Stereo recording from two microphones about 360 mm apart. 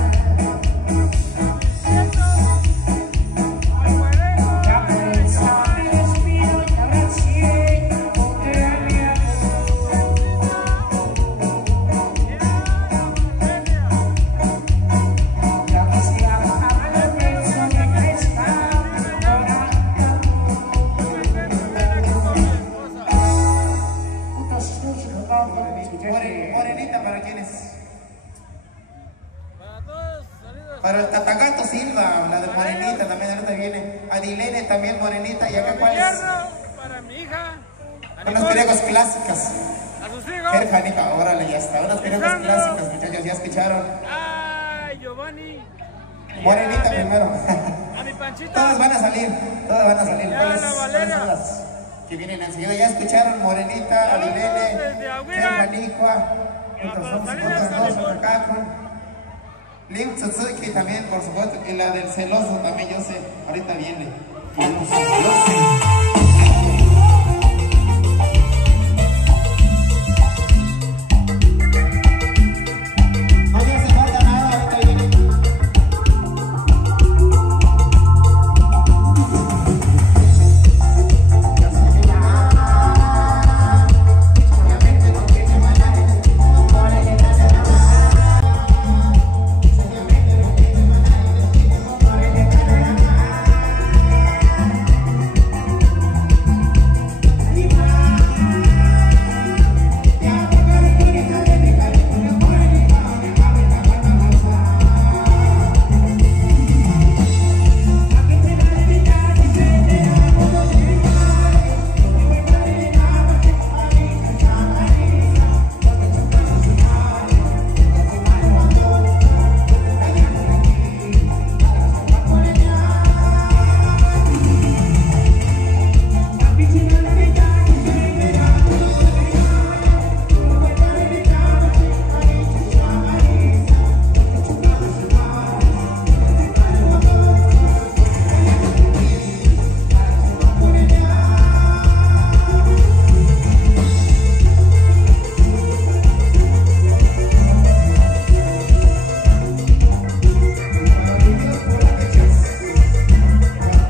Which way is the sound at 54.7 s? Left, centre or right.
Centre.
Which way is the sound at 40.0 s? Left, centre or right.
Centre.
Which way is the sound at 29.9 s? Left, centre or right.
Centre.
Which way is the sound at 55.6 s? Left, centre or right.
Right.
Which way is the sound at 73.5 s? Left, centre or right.
Centre.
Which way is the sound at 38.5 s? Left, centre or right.
Centre.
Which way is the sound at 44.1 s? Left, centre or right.
Centre.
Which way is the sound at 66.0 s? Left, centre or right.
Centre.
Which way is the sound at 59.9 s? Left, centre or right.
Right.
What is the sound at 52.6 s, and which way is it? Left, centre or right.
A woman's voice, centre.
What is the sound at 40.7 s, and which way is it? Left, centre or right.
A man's voice, right.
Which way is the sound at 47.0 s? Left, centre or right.
Centre.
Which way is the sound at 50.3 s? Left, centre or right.
Centre.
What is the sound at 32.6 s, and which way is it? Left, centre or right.
A man's voice, right.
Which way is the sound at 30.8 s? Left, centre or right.
Right.